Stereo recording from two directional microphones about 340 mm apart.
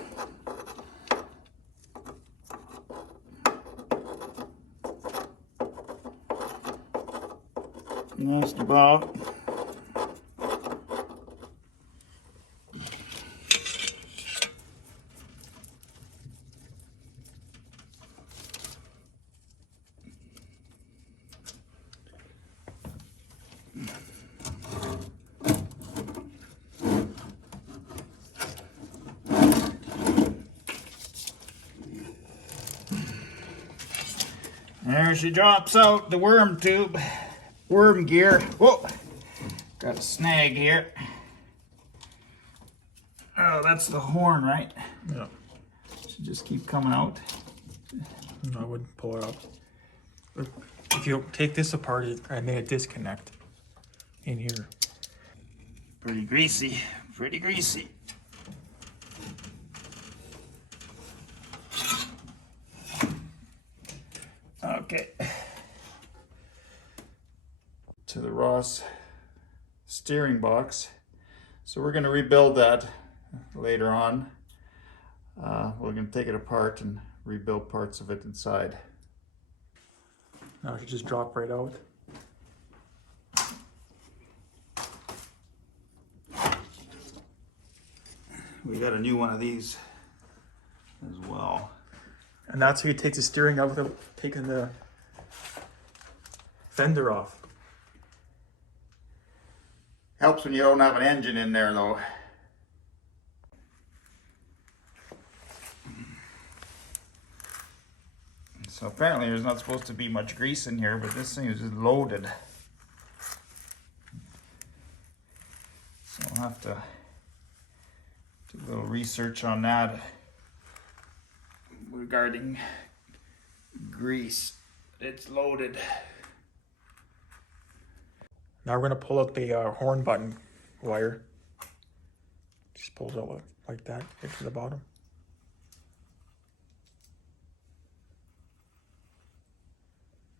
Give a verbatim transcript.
Just about. There she drops out the worm tube, worm gear. Whoa, got a snag here. Oh, that's the horn, right? Yeah. Should just keep coming out. I would pull it up. If you take this apart, I made a disconnect in here. Pretty greasy, pretty greasy. Okay. To the Ross steering box. So we're going to rebuild that later on. Uh, we're going to take it apart and rebuild parts of it inside. Now it should just drop right out. We got a new one of these as well. And that's how you take the steering out without taking the fender off. Helps when you don't have an engine in there though. So apparently there's not supposed to be much grease in here, but this thing is just loaded. So I'll have to do a little research on that regarding grease. It's loaded. Now we're going to pull out the uh, horn button wire. Just pulls out like that, right to the bottom.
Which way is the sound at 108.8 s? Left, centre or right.
Centre.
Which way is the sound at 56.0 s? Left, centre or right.
Centre.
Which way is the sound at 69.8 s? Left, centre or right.
Centre.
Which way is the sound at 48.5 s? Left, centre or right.
Centre.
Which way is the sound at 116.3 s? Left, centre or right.
Centre.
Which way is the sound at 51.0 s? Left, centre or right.
Centre.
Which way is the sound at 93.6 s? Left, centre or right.
Centre.